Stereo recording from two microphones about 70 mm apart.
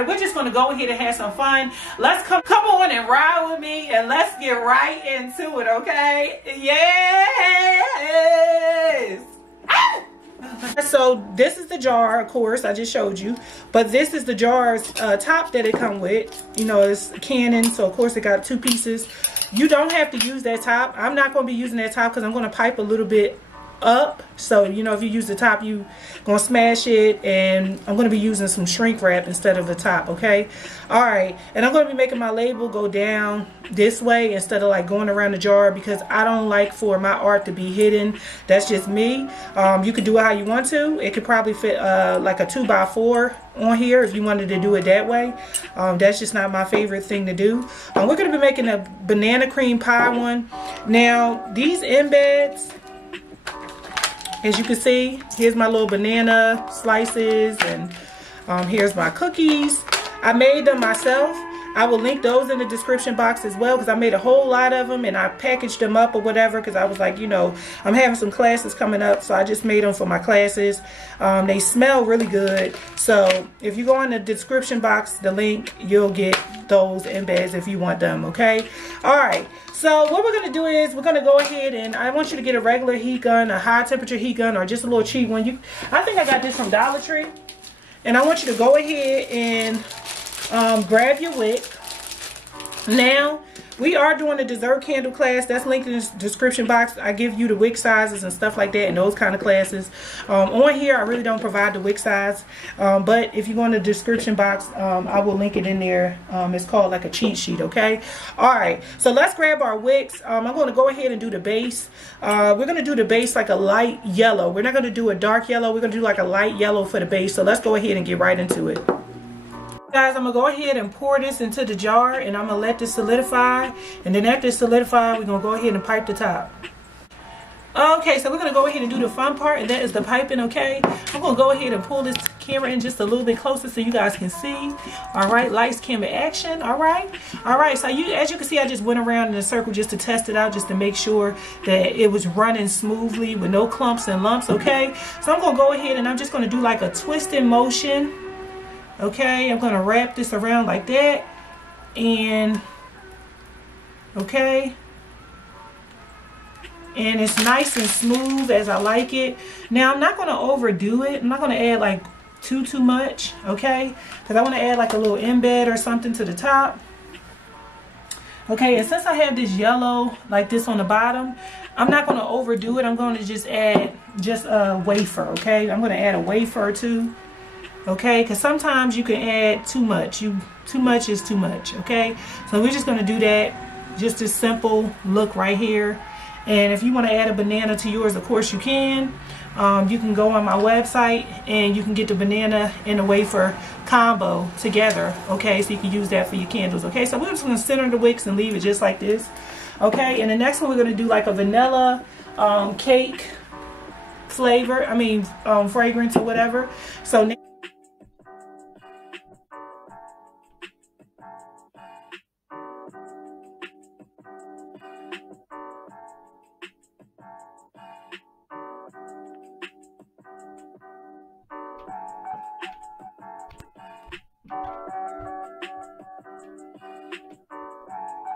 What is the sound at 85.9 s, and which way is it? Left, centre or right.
Speech, right.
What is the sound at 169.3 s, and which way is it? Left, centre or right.
Speech, centre.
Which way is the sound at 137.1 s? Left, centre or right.
Centre.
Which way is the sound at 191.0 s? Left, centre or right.
Centre.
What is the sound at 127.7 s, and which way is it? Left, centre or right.
Speech, centre.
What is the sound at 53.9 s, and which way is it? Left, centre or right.
Mechanisms, centre.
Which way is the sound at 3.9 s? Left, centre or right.
Centre.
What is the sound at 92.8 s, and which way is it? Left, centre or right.
Speech, left.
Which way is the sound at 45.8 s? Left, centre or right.
Centre.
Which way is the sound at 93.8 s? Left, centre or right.
Centre.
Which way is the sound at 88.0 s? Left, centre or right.
Centre.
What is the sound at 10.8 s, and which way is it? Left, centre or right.
Speech, centre.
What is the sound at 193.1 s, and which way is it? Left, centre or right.
Speech, centre.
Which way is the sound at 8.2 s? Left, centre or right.
Centre.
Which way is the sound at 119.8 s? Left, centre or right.
Centre.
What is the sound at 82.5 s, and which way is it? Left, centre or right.
Speech, centre.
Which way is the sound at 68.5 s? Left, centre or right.
Centre.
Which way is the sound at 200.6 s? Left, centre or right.
Centre.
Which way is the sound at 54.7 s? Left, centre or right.
Centre.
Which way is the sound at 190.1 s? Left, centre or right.
Right.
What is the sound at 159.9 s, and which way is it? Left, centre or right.
Speech, centre.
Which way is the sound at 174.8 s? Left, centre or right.
Centre.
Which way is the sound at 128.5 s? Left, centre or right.
Centre.